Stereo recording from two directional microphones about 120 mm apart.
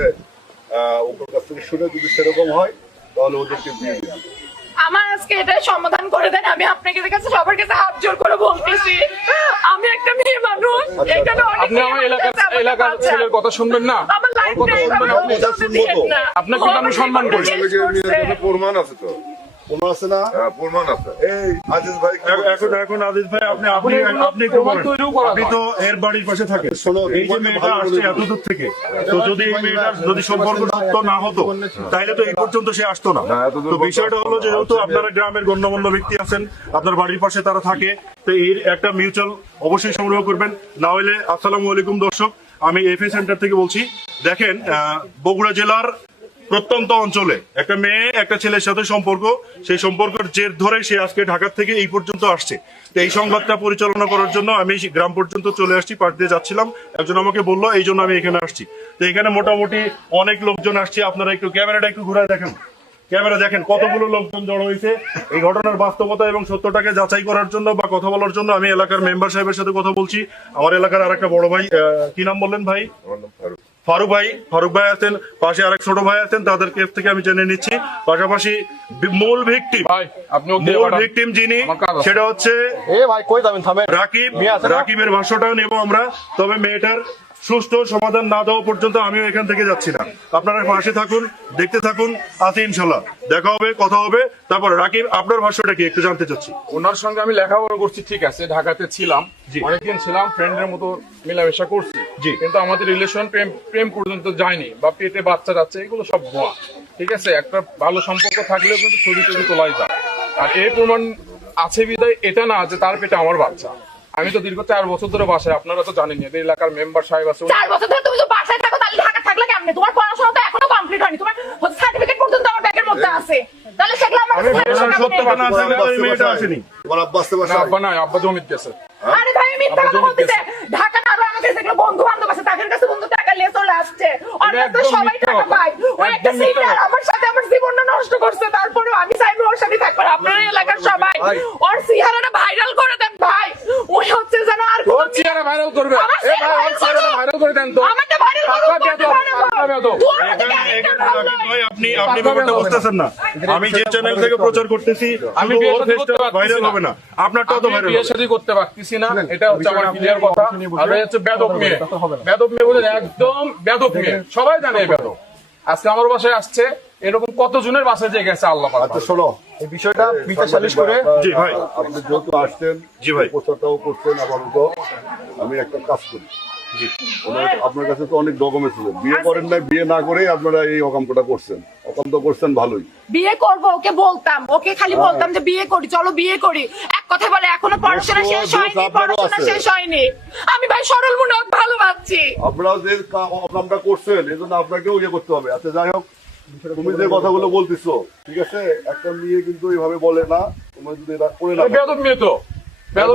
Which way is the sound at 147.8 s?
Centre (ahead or behind).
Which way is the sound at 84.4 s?
30° right (ahead or behind).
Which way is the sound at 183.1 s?
15° left (ahead or behind).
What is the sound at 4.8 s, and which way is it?
A woman's voice, centre (ahead or behind).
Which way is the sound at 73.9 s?
5° right (ahead or behind).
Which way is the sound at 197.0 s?
15° right (ahead or behind).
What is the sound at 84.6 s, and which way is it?
Speech, 15° right (ahead or behind).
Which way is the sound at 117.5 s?
5° left (ahead or behind).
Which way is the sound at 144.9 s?
15° right (ahead or behind).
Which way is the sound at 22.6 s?
20° right (ahead or behind).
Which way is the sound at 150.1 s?
20° left (ahead or behind).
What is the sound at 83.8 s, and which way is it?
Speech, 15° right (ahead or behind).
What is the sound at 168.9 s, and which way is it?
Speech, 20° right (ahead or behind).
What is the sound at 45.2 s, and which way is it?
A man's voice, 5° right (ahead or behind).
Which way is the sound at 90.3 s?
15° right (ahead or behind).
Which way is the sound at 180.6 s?
15° right (ahead or behind).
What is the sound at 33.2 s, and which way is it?
Speech, centre (ahead or behind).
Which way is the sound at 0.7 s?
10° right (ahead or behind).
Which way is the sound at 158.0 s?
Centre (ahead or behind).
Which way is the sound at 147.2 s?
20° right (ahead or behind).